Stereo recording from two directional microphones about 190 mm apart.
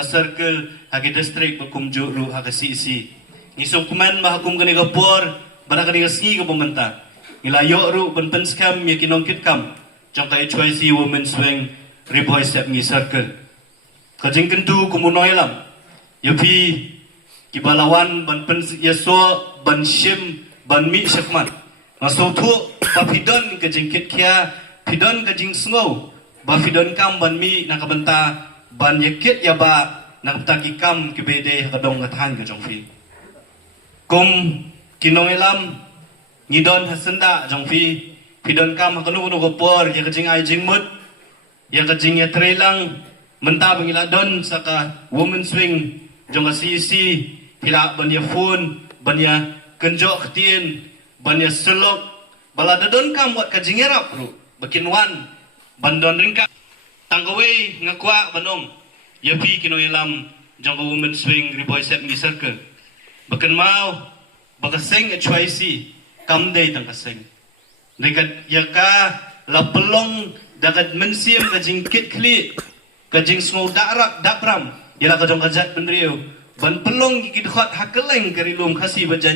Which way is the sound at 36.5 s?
15° left (ahead or behind).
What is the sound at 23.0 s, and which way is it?
A man's voice, 15° left (ahead or behind).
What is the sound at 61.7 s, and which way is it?
A man's voice, 10° left (ahead or behind).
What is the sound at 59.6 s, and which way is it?
A man's voice, 45° right (ahead or behind).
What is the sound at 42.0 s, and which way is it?
A man's voice, 20° left (ahead or behind).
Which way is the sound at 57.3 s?
45° right (ahead or behind).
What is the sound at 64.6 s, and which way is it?
A man's voice, 15° left (ahead or behind).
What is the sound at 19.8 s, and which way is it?
A man's voice, 20° left (ahead or behind).